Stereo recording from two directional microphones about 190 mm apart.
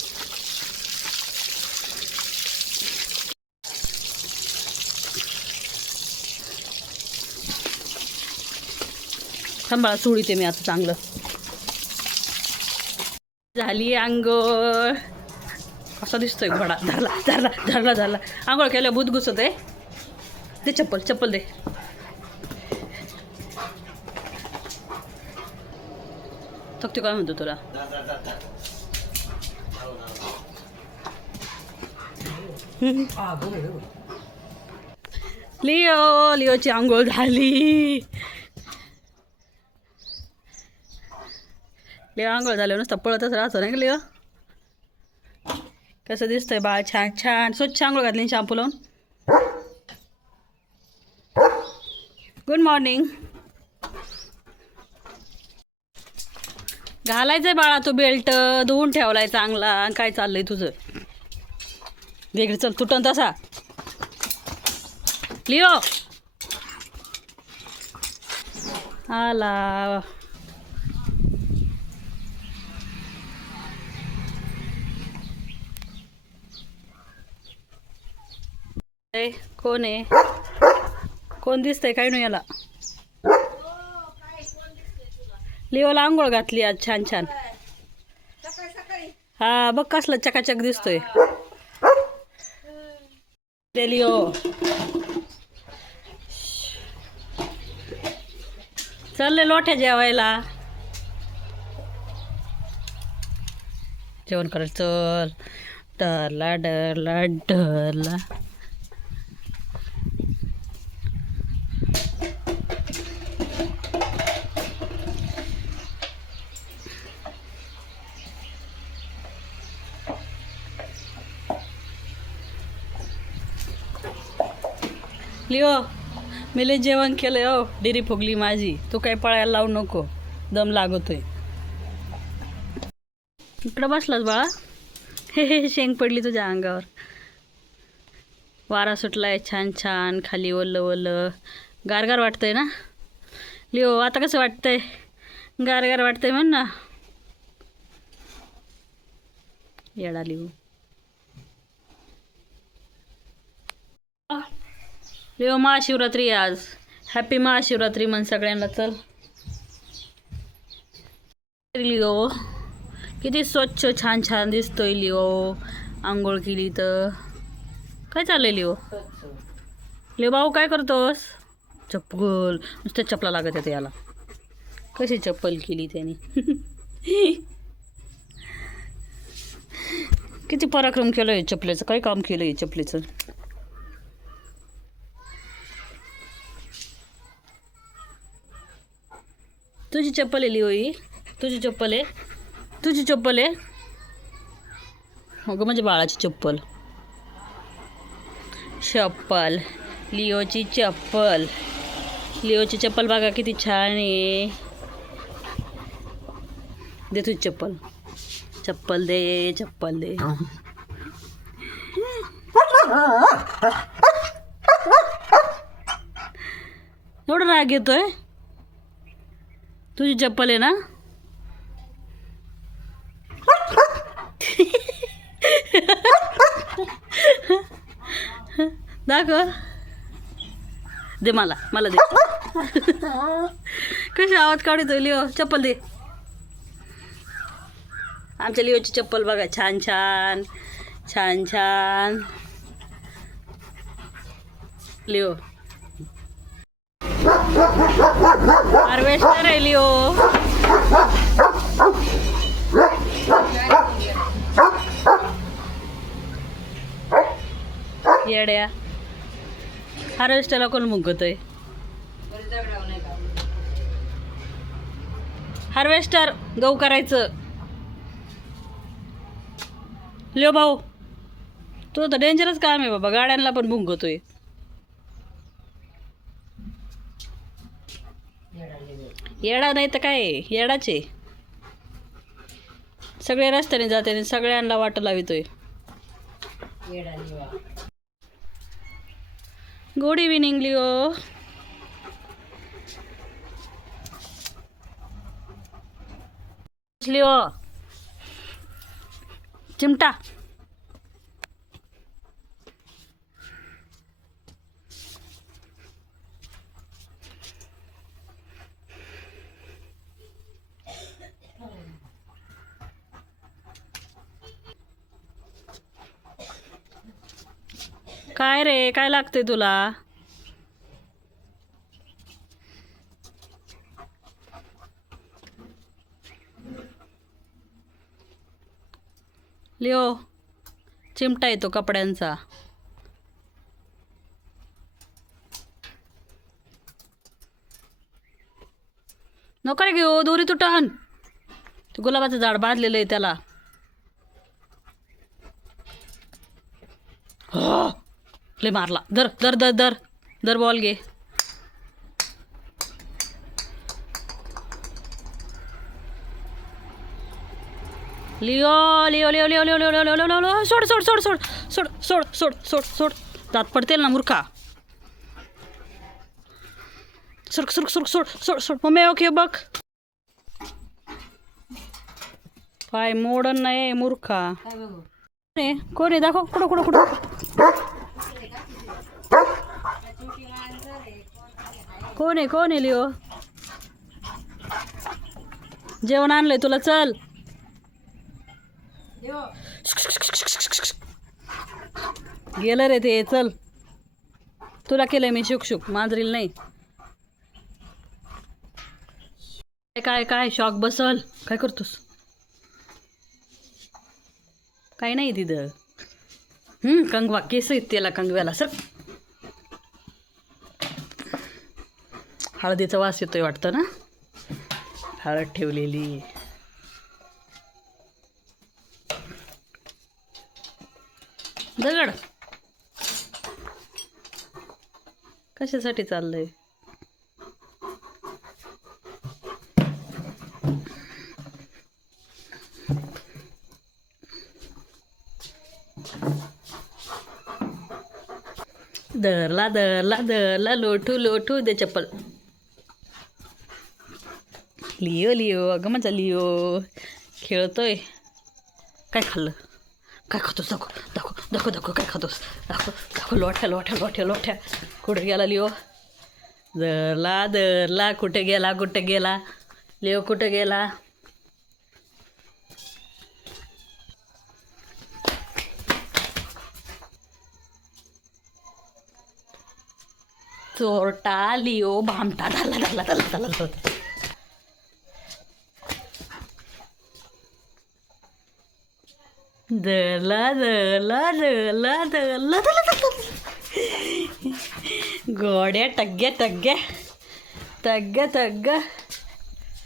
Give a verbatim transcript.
सांभाळा सोडीते मी आता चांगलं. झाली आंघोळ. कसा दिसतोय घोडा. झाला झाला झाला झाला आंघोळ केल्या भूत घुसत आहे. दे चप्पल चप्पल दे. थकतो काय म्हणतो तुला. लिओ लिओची आंघोळ झाली. लिओ आंघोळ झाल्यावर नुसतं पळतच राहतो नाही का लिओ. कसं दिसतंय बाळ. छान छान स्वच्छ आंघोळ घातली शॅम्पू लावून. Good morning. घालायचंय बाळा तो बेल्ट. धुवून ठेवलाय चांगला. काय चाललंय तुझं. वेगळी चल तुटन तसा. लिओ आला. कोण आहे. कोण दिसतंय काय नाही याला. लिओला आंघोळ घातली आज छान छान. हा बघ कसला चकाचक दिसतोय. लिओ चालले लोठ्या जेवायला. जेवण करायचं चल. डरला डरला डरला. लिओ मी लय जेवण केलं हो. डिरी फुगली माझी. तू काही पळायला लावू नको. दम लागतोय. इकडं बसलास बाळा. हे हे शेंग पडली तुझ्या अंगावर. वारा सुटलाय छान छान. खाली ओलं ओलं गारगार वाटतंय ना लिओ. आता कसं वाटतंय. गारगार वाटतंय म्हण ना. येडा लिओ. लिओ महाशिवरात्री आज. हॅपी महाशिवरात्री म्हण सगळ्यांना. चल लिओ किती स्वच्छ छान छान दिसतोय लिओ. आंघोळ केली तर. काय चाललंय लिओ. लिओ भाऊ काय करतोस. चप्पल नुसत्या चपला लागत आहेत याला. कशी चप्पल केली त्याने. किती पराक्रम केलं आहे चपलेचं. काय काम केलं आहे चपलेचं. तुझी चप्पल आहे लिओ ही. तुझी चप्पल आहे. तुझी चप्पल आहे. हो गं माझ्या बाळाची चप्पल. चप्पल लिओची चप्पल. लिओची चप्पल बघा किती छान आहे. दे तुझी चप्पल. चप्पल दे चप्पल दे. एवढा राग येतोय. तुझी चप्पल आहे ना. दाखव. दे मला मला दे. कशी आवाज काढतोय लिओ. चप्पल दे. आमच्या लिओची चप्पल बघा छान छान छान छान. लिओ हार्वेस्टर है लियो। येड्या हार्वेस्टरला कोण मुंगतोय? हार्वेस्टर गहू करायचं लिओ भाऊ, तुझं तर डेंजरस काम आहे बाबा, गाड्यांना पण मुंगतोय। येडा नाही तर काय, येडाचे सगळे रस्त्याने जाते आणि सगळ्यांना वाट लावितोय। Good evening Leo. लिओ चिमटा काय रे, काय लागते तुला? लिओ चिमटा येतो कपड्यांचा। नको रे घेऊ, दोरी तुटन। ते गुलाबाचं झाड बांधलेलं आहे त्याला। हो ले मारला, दर दर दर दर दर बॉल घे। Leo Leo Leo Leo Leo Leo Leo Leo Leo Leo सोड सोड सोड सोड सोड सोड सोड सोड सोड दात पडतील ना मूर्खा। सोड सोड सोड सोड सोड सोड मम्मी ओके बघ, पाय मोडन नाही मूर्खा। कोण आहे दाखव, कुठं कुठं कुठं कोण आहे? कोण आहे लिओ? जेवण आणलंय तुला, चल। गेलं रे ते, चल। तुला केलंय मी शुक शुक, मांजरील नाही। काय काय शॉक बसल, काय करतोस? काय नाही तिथं। हम्म कंगवा, केस आहेत त्याला कंगव्याला। सर हळदीचा वास येतोय वाटतं ना, हळद ठेवलेली। दगड कशासाठी चाललंय? धरला धरला धरला, लोटू लोटू दे चप्पल। लिओ लिओ, अगं माझा लिओ खेळतोय। काय खाल्लं? काय खातोस? दाखव दाखव दाखव दाखव काय खातोस? दाखव दाखव। लोठ्या लोठ्या लोठ्या लोठ्या। कुठे गेला लिओ? धरला धरला, कुठे गेला कुठे गेला लिओ, कुठे गेला? चोरटा लिओ भामटा, धरला धरला धरला धरला धरला। धरला धरला धरला धरला धरला। गोड्या टग्या टग्या टग्या टग्या।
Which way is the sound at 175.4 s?
5° left (ahead or behind).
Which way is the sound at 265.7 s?
5° left (ahead or behind).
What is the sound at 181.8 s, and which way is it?
A woman's voice, 10° left (ahead or behind).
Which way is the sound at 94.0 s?
25° left (ahead or behind).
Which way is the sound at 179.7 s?
20° left (ahead or behind).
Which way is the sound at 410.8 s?
15° left (ahead or behind).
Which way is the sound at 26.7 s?
5° left (ahead or behind).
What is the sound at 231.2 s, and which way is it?
Speech, 10° left (ahead or behind).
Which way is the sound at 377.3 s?
5° right (ahead or behind).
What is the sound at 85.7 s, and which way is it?
Speech, 10° left (ahead or behind).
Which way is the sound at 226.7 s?
5° left (ahead or behind).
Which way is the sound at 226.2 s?
20° left (ahead or behind).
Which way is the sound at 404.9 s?
5° left (ahead or behind).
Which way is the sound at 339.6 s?
5° left (ahead or behind).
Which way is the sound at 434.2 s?
10° left (ahead or behind).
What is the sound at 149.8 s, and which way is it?
Speech, centre (ahead or behind).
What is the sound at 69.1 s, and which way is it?
Speech, 5° right (ahead or behind).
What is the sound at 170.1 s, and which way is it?
A woman's voice, 5° left (ahead or behind).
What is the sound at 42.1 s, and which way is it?
Speech, 5° left (ahead or behind).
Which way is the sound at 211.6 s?
10° left (ahead or behind).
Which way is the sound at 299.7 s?
20° left (ahead or behind).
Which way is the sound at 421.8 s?
Centre (ahead or behind).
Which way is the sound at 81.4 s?
5° left (ahead or behind).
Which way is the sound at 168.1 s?
5° left (ahead or behind).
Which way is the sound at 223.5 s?
25° left (ahead or behind).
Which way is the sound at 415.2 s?
5° left (ahead or behind).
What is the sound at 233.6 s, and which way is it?
Speech, 10° left (ahead or behind).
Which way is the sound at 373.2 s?
5° left (ahead or behind).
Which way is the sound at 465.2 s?
15° right (ahead or behind).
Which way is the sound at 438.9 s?
10° left (ahead or behind).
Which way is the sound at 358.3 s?
5° left (ahead or behind).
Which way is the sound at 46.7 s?
15° left (ahead or behind).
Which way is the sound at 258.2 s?
15° left (ahead or behind).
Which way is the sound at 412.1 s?
15° left (ahead or behind).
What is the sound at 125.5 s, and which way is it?
Speech, centre (ahead or behind).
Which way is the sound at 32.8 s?
10° left (ahead or behind).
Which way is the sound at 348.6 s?
5° left (ahead or behind).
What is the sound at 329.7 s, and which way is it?
Speech, centre (ahead or behind).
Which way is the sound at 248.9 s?
5° left (ahead or behind).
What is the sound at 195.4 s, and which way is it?
Speech, 25° left (ahead or behind).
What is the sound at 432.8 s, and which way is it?
Dog, 10° left (ahead or behind).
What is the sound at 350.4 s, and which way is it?
Speech, 5° left (ahead or behind).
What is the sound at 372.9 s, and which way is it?
Speech, 10° left (ahead or behind).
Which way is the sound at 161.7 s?
10° left (ahead or behind).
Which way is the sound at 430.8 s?
Centre (ahead or behind).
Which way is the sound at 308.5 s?
Centre (ahead or behind).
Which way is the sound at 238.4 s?
20° left (ahead or behind).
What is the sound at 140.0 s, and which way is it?
Speech, 5° left (ahead or behind).